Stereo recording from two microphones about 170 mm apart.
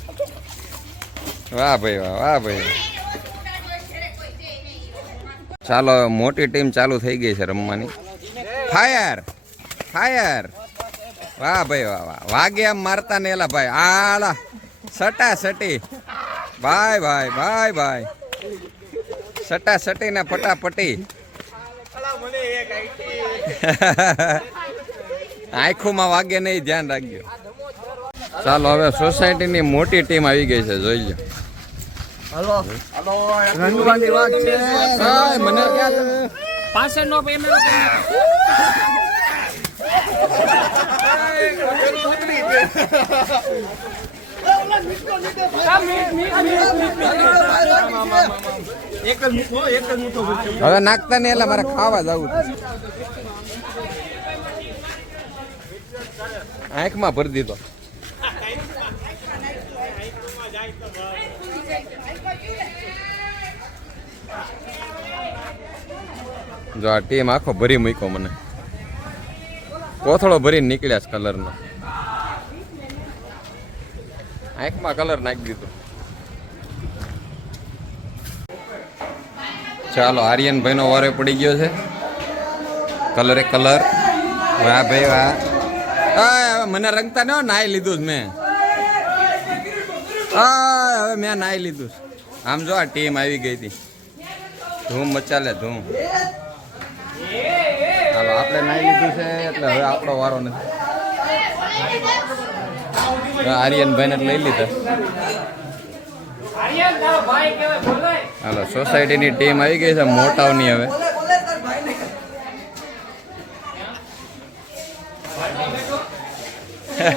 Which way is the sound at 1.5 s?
5° right (ahead or behind).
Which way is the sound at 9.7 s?
Centre (ahead or behind).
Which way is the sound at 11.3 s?
Centre (ahead or behind).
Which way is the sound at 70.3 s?
5° left (ahead or behind).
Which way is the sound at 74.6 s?
Centre (ahead or behind).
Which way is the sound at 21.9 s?
10° right (ahead or behind).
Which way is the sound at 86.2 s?
5° right (ahead or behind).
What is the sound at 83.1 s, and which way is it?
A man's voice, 5° right (ahead or behind).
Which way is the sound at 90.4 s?
20° right (ahead or behind).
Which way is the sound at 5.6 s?
5° right (ahead or behind).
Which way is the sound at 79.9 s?
Centre (ahead or behind).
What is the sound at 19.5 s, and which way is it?
A man's voice, centre (ahead or behind).